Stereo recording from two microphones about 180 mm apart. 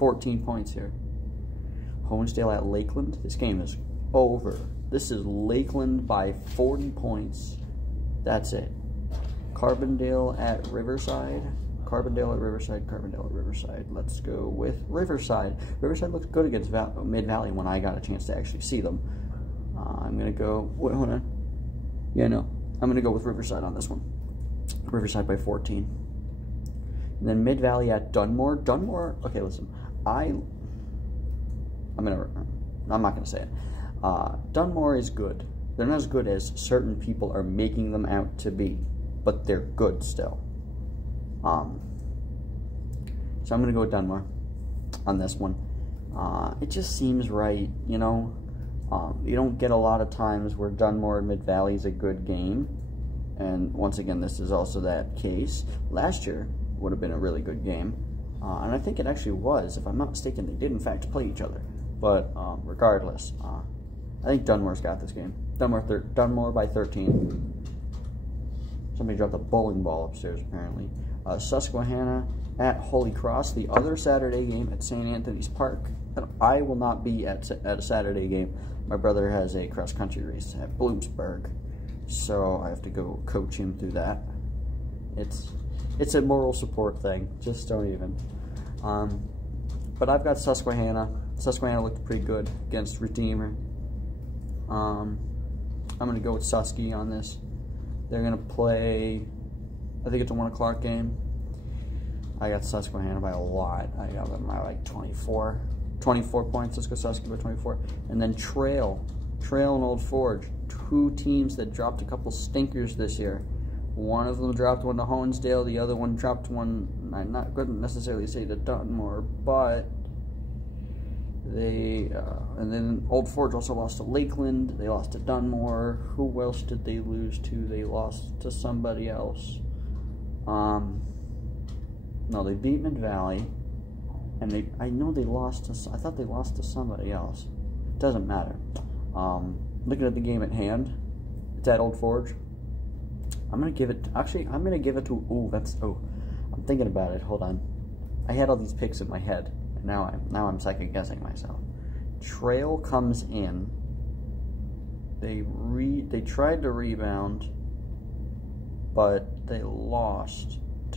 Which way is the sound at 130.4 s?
15° left (ahead or behind).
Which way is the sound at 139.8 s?
20° left (ahead or behind).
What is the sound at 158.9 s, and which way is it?
Speech, 20° left (ahead or behind).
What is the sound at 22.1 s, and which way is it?
Speech, 5° right (ahead or behind).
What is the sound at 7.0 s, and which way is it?
Speech, 15° left (ahead or behind).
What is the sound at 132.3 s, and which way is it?
Speech, 15° left (ahead or behind).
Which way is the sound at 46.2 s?
15° left (ahead or behind).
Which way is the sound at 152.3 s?
15° left (ahead or behind).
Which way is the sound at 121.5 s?
15° left (ahead or behind).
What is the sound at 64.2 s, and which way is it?
Speech, 20° left (ahead or behind).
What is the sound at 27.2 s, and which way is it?
Speech, 15° left (ahead or behind).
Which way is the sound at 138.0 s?
15° left (ahead or behind).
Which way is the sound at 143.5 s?
15° left (ahead or behind).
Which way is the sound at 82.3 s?
20° left (ahead or behind).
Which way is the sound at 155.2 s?
15° left (ahead or behind).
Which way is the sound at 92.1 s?
20° left (ahead or behind).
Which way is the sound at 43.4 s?
20° left (ahead or behind).